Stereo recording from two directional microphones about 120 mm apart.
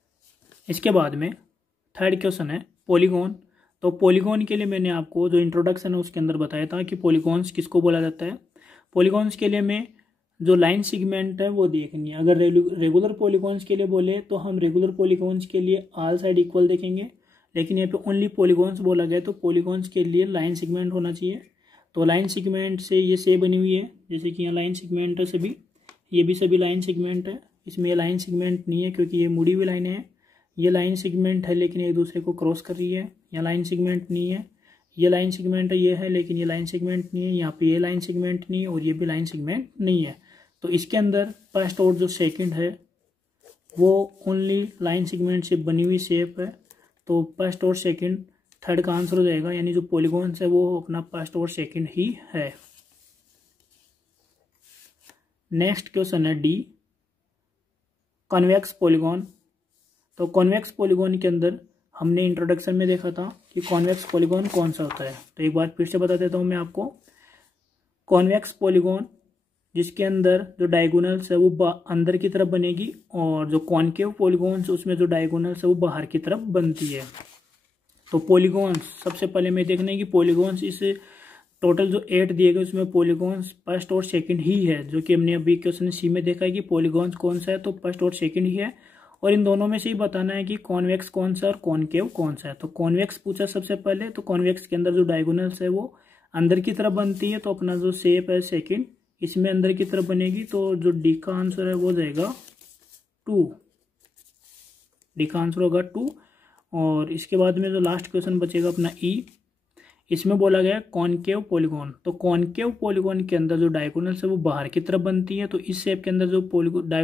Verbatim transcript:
इसके बाद में थर्ड क्वेश्चन है पॉलीगॉन। तो पॉलीगॉन के लिए मैंने आपको जो इंट्रोडक्शन है उसके अंदर बताया था कि पॉलीगॉन्स किसको बोला जाता है। पॉलीगॉन्स के लिए मैं जो लाइन सेगमेंट है वो देखनी है। अगर रेगुलर पॉलीगॉन्स के लिए बोले तो हम रेगुलर पॉलीगॉन्स के लिए ऑल साइड इक्वल देखेंगे, लेकिन यहाँ पे ओनली पॉलीगॉन्स बोला गया तो पॉलीगॉन्स के लिए लाइन सेगमेंट होना चाहिए। तो लाइन सेगमेंट से ये से बनी हुई है, जैसे कि यहाँ लाइन सेगमेंट है सभी, ये भी सभी लाइन सेगमेंट है। इसमें ये लाइन सेगमेंट नहीं है क्योंकि ये मुड़ी हुई लाइन है। ये लाइन सेगमेंट है लेकिन एक दूसरे को क्रॉस कर रही है। यहाँ लाइन सेगमेंट नहीं है। ये लाइन सेगमेंट है ये है लेकिन ये लाइन सेगमेंट नहीं है। यहाँ पे ये लाइन सेगमेंट नहीं है और ये भी लाइन सेगमेंट नहीं है। तो इसके अंदर फर्स्ट और जो सेकंड है वो ओनली लाइन सेगमेंट से बनी हुई शेप है। तो फर्स्ट और सेकंड थर्ड का आंसर हो जाएगा, यानी जो पॉलीगॉन्स है वो अपना फर्स्ट और सेकंड ही है। नेक्स्ट क्वेश्चन है डी कॉन्वेक्स पॉलीगॉन। तो कॉन्वेक्स पॉलीगॉन के अंदर हमने इंट्रोडक्शन में देखा था कि कॉन्वेक्स पॉलीगॉन कौन सा होता है। तो एक बार फिर से बता देता हूँ मैं आपको। कॉन्वेक्स पॉलीगॉन जिसके अंदर जो डायगोनल्स है वो अंदर की तरफ बनेगी और जो कॉनकेव पॉलीगॉन्स उसमें जो डायगोनल्स है वो बाहर की तरफ बनती है। तो पॉलीगॉन्स सबसे पहले मैं देखना है कि पॉलीगॉन्स इस टोटल जो एट दिए गए उसमें पॉलीगॉन्स फर्स्ट और सेकंड ही है, जो कि हमने अभी क्वेश्चन सी में देखा है कि पॉलीगॉन्स कौन सा है, तो फर्स्ट और सेकंड ही है। और इन दोनों में से ही बताना है कि कॉन्वेक्स कौन सा और कॉनकेव कौन सा है। तो कॉन्वेक्स पूछा सबसे पहले, तो कॉन्वेक्स के अंदर जो डायगोनल्स है वो अंदर की तरफ बनती है, तो अपना जो शेप है सेकंड इसमें अंदर की तरफ बनेगी। तो जो डी का आंसर है वो जाएगा टू, डी का आंसर होगा टू। और इसके बाद में जो लास्ट क्वेश्चन बचेगा अपना ई, इसमें बोला गया कॉनकेव पॉलीगॉन। तो कॉनकेव पॉलीगॉन के अंदर जो डायगोनल्स है वो बाहर की तरफ बनती है, तो इस शेप के अंदर जो पॉलीगॉन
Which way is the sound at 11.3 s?
35° right (ahead or behind).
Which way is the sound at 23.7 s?
65° right (ahead or behind).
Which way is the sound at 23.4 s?
40° right (ahead or behind).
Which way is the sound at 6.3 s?
15° right (ahead or behind).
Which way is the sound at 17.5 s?
20° right (ahead or behind).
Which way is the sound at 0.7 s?
10° right (ahead or behind).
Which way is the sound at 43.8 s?
25° right (ahead or behind).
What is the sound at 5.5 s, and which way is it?
Speech, 30° right (ahead or behind).